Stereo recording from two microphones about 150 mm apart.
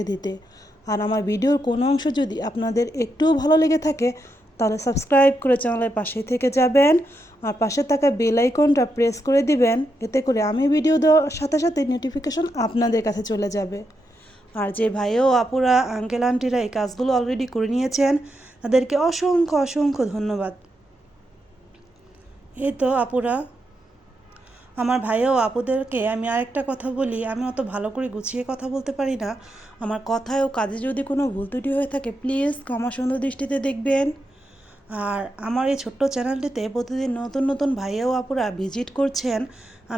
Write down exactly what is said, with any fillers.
দিতে। আর আমার ভিডিওর কোনো অংশ যদি আপনাদের একটুও ভালো লেগে থাকে তাহলে সাবস্ক্রাইব করে চ্যানেলের পাশে থেকে যাবেন আর পাশে থাকা বেল আইকনটা প্রেস করে দিবেন, এতে করে আমি ভিডিও দেওয়ার সাথে সাথে নোটিফিকেশন আপনাদের কাছে চলে যাবে। আর যে ভাই ও আপুরা আঙ্কেল আন্টিরা এই কাজগুলো অলরেডি করে নিয়েছেন তাদেরকে অসংখ্য অসংখ্য ধন্যবাদ। এই তো আপুরা, আমার ভাই ও আপুদেরকে আমি আরেকটা কথা বলি, আমি অত ভালো করে গুছিয়ে কথা বলতে পারি না। আমার কথায় ও কাজে যদি কোনো ভুল ত্রুটি হয়ে থাকে প্লিজ ক্ষমা সুন্দর দৃষ্টিতে দেখবেন। আর আমার এই ছোট্ট চ্যানেলটিতে প্রতিদিন নতুন নতুন ভাই ও আপুরা ভিজিট করছেন,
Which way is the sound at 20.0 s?
Centre (ahead or behind).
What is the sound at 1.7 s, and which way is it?
Speech, 40° left (ahead or behind).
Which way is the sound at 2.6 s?
20° left (ahead or behind).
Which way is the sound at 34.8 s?
10° right (ahead or behind).